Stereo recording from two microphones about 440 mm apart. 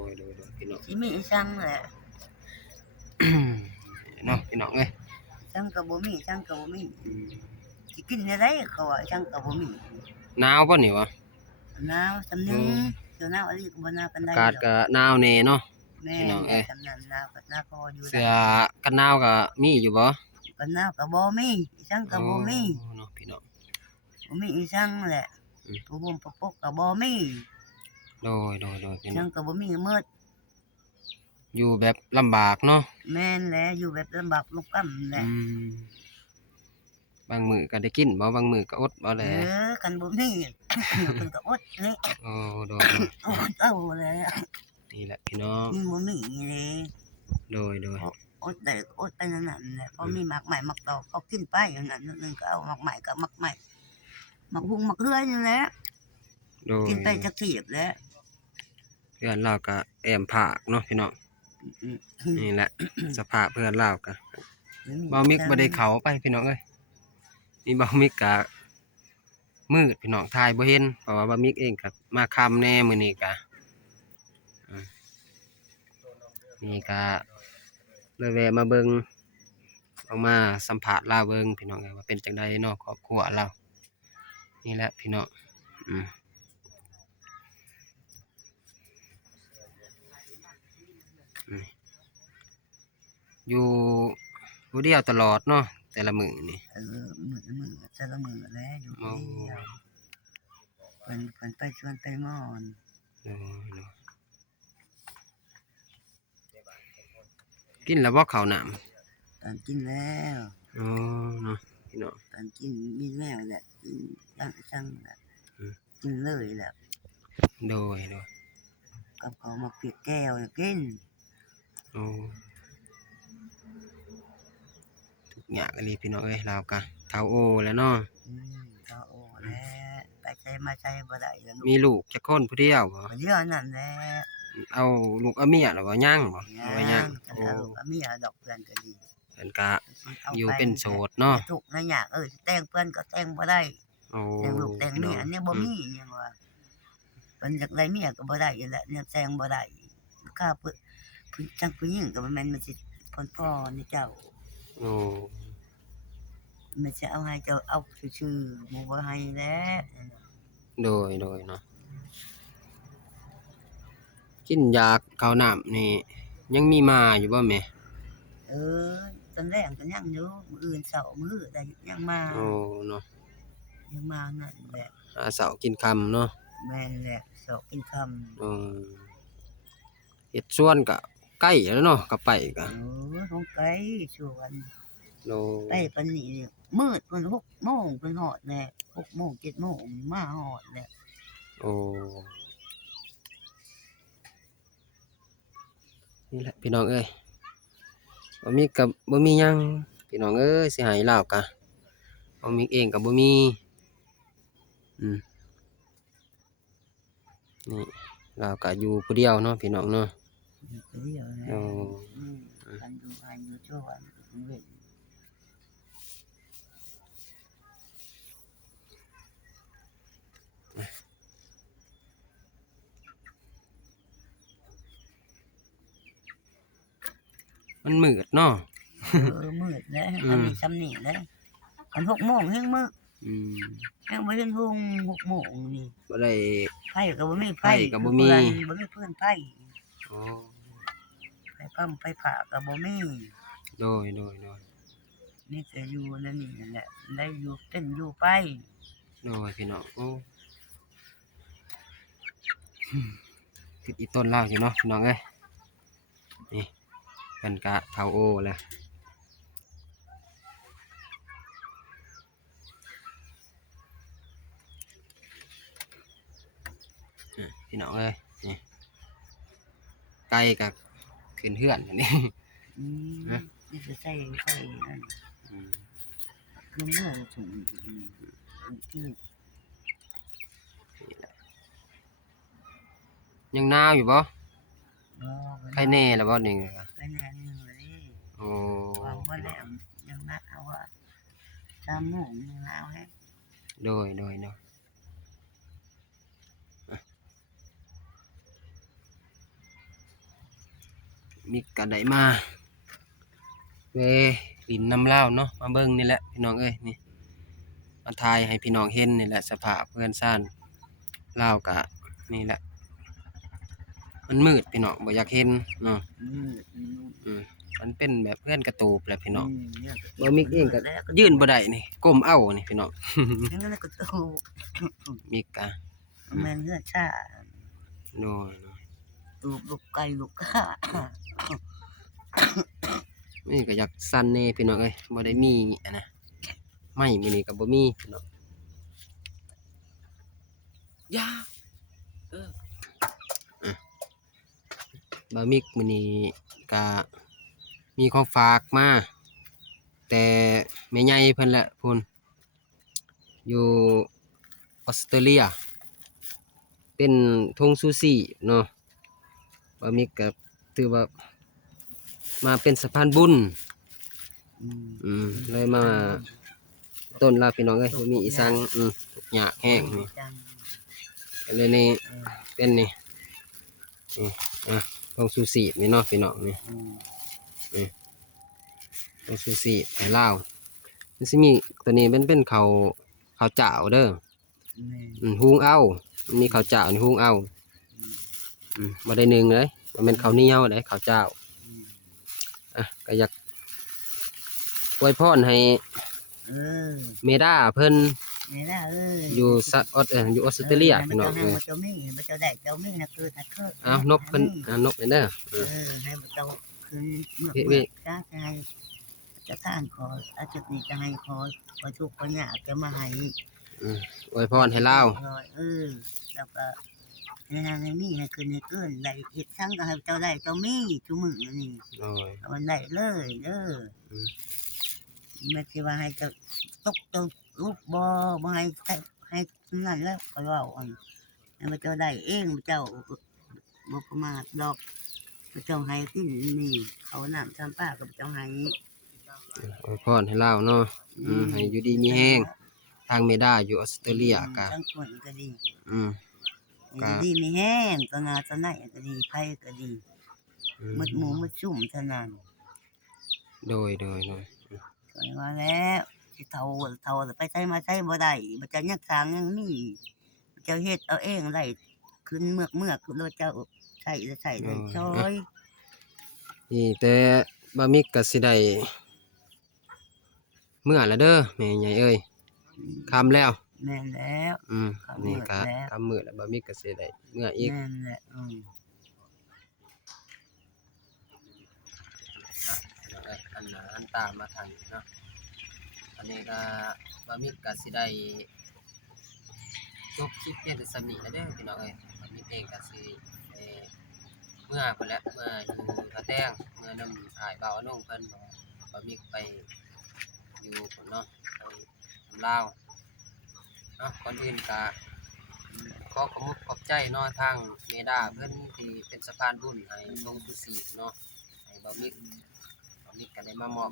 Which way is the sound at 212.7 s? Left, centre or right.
Right.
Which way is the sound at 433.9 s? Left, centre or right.
Right.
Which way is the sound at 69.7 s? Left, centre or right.
Right.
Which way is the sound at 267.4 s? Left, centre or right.
Right.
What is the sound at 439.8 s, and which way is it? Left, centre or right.
Speech, right.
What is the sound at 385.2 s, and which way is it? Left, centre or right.
Speech, right.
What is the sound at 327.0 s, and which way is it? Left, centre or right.
Frog, right.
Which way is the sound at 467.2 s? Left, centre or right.
Right.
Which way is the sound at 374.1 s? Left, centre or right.
Right.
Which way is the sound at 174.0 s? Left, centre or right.
Right.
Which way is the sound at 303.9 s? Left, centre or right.
Right.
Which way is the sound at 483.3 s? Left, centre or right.
Right.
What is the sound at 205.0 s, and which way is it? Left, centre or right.
Speech, right.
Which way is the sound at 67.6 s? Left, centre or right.
Right.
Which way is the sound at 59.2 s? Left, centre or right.
Right.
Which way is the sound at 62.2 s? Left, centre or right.
Right.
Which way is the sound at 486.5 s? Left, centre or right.
Right.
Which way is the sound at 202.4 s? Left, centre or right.
Right.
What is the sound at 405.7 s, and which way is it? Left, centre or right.
Speech, right.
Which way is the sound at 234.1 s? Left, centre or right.
Right.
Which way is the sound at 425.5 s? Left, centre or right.
Right.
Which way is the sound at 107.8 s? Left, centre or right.
Right.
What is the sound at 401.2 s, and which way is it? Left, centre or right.
Speech, right.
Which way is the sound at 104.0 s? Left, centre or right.
Right.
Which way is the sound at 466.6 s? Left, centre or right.
Right.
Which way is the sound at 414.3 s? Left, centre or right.
Right.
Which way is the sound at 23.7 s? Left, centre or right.
Right.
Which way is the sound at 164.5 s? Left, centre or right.
Right.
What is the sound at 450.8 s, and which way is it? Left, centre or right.
Speech, right.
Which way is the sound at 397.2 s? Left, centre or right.
Right.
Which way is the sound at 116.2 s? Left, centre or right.
Right.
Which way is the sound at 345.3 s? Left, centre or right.
Right.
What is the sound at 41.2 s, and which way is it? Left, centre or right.
Speech, right.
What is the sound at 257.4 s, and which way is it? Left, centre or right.
Speech, right.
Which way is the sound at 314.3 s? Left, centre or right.
Right.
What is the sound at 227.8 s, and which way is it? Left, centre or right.
Speech, right.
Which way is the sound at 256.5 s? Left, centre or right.
Right.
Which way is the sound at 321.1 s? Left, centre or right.
Right.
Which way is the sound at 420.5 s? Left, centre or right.
Right.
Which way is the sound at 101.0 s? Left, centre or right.
Right.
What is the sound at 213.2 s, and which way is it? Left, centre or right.
Speech, right.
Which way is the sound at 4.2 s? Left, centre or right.
Right.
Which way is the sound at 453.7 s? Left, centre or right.
Right.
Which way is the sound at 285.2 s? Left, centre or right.
Right.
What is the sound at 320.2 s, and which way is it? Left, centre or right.
Speech, right.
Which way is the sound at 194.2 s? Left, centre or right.
Centre.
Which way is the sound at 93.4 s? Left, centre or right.
Right.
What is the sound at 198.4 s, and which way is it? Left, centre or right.
Speech, right.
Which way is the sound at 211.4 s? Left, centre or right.
Right.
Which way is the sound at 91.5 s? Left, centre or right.
Right.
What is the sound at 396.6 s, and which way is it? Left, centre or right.
Speech, right.